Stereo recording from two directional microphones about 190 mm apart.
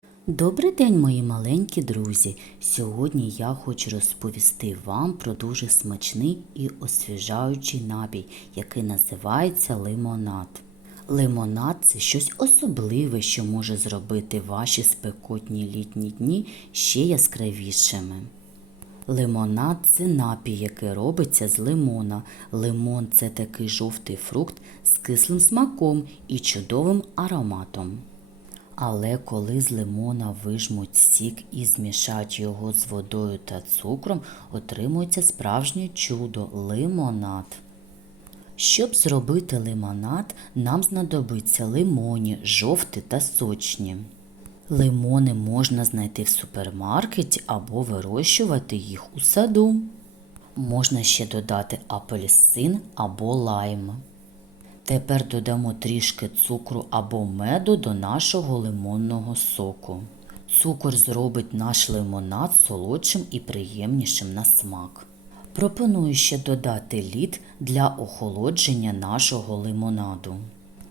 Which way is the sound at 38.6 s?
30° right (ahead or behind).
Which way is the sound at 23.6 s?
40° right (ahead or behind).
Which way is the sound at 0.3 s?
35° right (ahead or behind).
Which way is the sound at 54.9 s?
35° right (ahead or behind).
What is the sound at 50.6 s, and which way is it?
A woman's voice, 25° right (ahead or behind).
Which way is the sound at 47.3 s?
40° right (ahead or behind).